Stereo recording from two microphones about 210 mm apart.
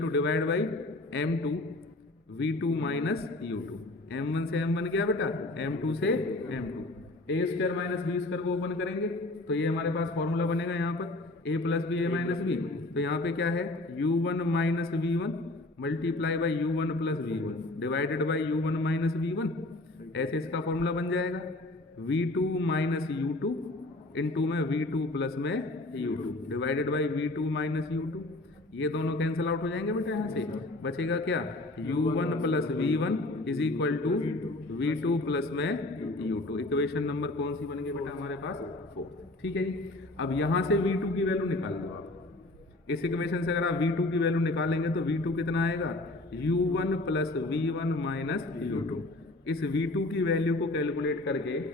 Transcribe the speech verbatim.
To divide by M to we to minus you to. M one से M one गया बेटा, M to से M to, A square minus B square को open करेंगे तो ये हमारे पास फॉर्मूला बनेगा यहाँ पर ए प्लस बी ए माइनस बी। तो यहाँ पे क्या है you one minus we one multiply by you one plus we one divided by you one minus we one, ऐसे इसका फॉर्मूला बन जाएगा we to minus you two into में वी टू प्लस में you two divided by we to minus you to. ये दोनों cancel out हो जाएंगे बेटा, यहाँ से बचेगा क्या you one plus we one is equal to we two plus में यू टू। इक्वेशन नंबर कौन सी बन गई बेटा हमारे पास फोर्थ। ठीक है जी, अब यहाँ से वी टू की वैल्यू निकाल दो आप। इस इक्वेशन से अगर आप वी टू की वैल्यू निकालेंगे तो वी टू कितना आएगा you one plus we one minus you to. इस वी टू की वैल्यू को कैलकुलेट करके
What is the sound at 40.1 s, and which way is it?
A man's voice, 65° left (ahead or behind).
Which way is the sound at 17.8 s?
60° left (ahead or behind).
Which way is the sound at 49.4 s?
60° left (ahead or behind).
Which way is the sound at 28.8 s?
55° left (ahead or behind).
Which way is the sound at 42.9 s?
60° left (ahead or behind).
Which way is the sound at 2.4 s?
60° left (ahead or behind).